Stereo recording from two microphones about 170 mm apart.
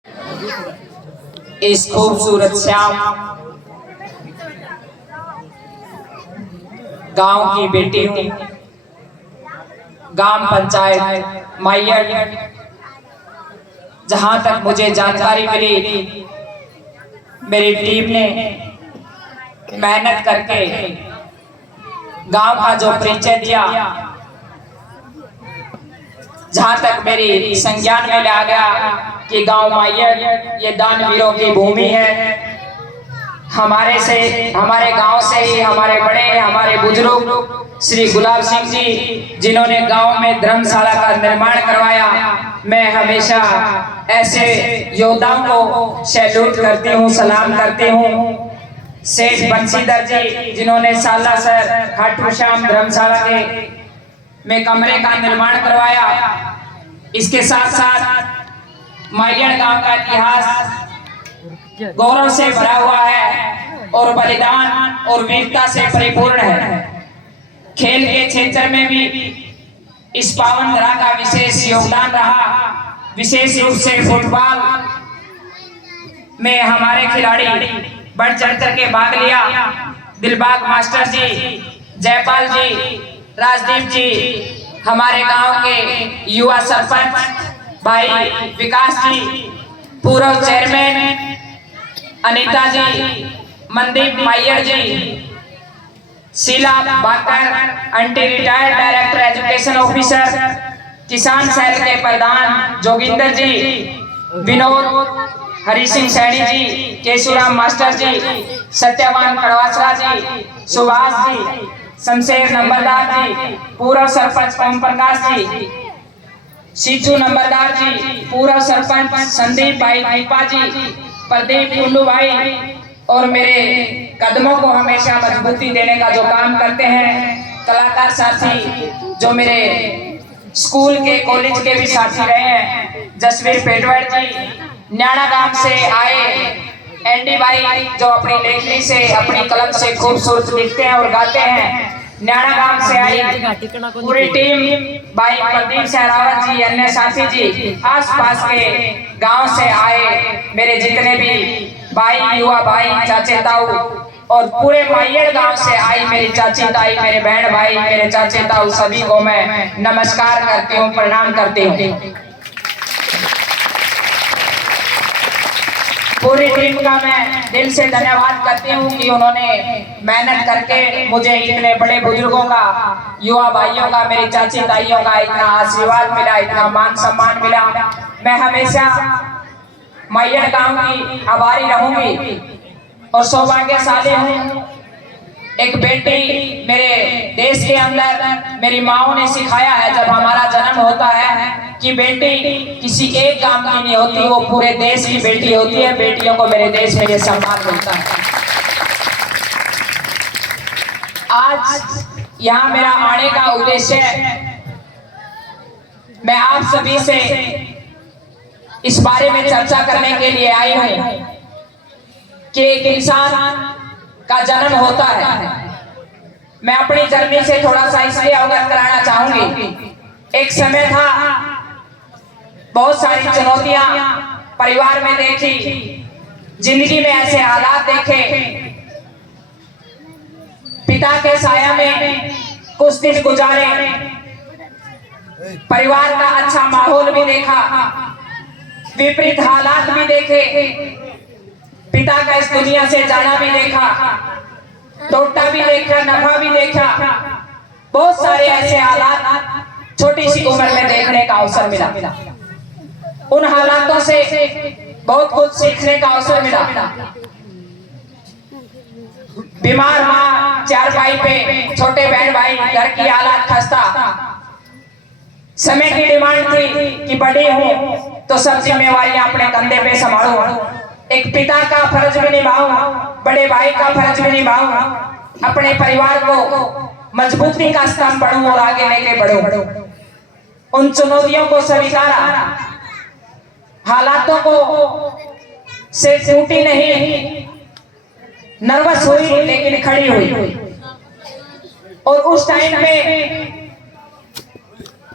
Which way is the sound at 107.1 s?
10° right (ahead or behind).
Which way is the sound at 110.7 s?
25° right (ahead or behind).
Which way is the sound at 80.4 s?
Centre (ahead or behind).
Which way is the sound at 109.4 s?
20° right (ahead or behind).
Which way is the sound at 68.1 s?
40° left (ahead or behind).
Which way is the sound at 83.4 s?
Centre (ahead or behind).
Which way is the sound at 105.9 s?
5° left (ahead or behind).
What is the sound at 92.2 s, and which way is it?
A woman's voice, centre (ahead or behind).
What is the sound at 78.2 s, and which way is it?
Speech, 5° left (ahead or behind).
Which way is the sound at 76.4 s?
15° left (ahead or behind).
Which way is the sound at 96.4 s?
5° left (ahead or behind).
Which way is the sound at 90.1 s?
Centre (ahead or behind).